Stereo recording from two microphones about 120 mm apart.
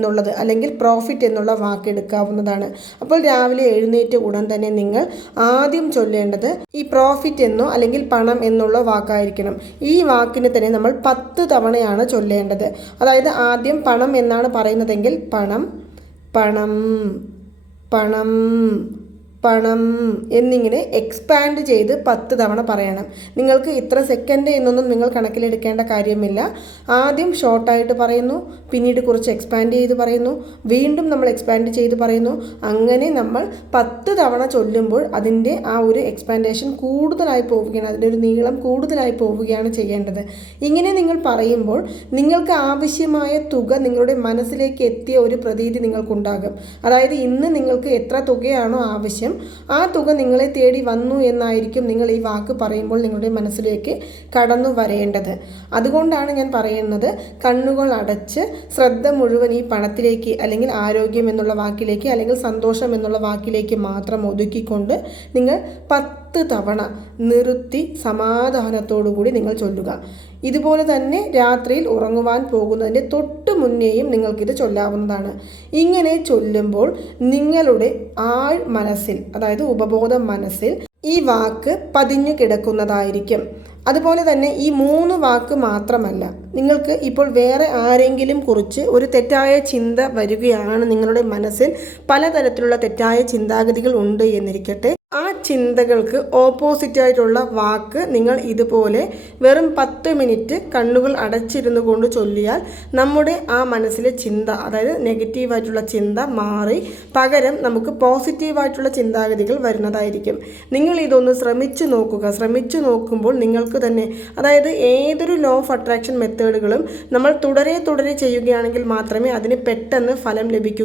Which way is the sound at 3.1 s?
30° right (ahead or behind).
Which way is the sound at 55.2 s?
35° right (ahead or behind).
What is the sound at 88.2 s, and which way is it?
A woman's voice, 65° right (ahead or behind).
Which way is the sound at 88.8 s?
30° right (ahead or behind).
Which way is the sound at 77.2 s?
30° right (ahead or behind).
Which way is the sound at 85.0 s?
35° right (ahead or behind).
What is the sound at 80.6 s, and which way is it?
A woman's voice, 40° right (ahead or behind).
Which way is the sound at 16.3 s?
45° right (ahead or behind).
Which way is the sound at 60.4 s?
45° right (ahead or behind).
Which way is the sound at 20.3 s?
35° right (ahead or behind).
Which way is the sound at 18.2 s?
30° right (ahead or behind).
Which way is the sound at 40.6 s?
35° right (ahead or behind).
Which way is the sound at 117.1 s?
10° right (ahead or behind).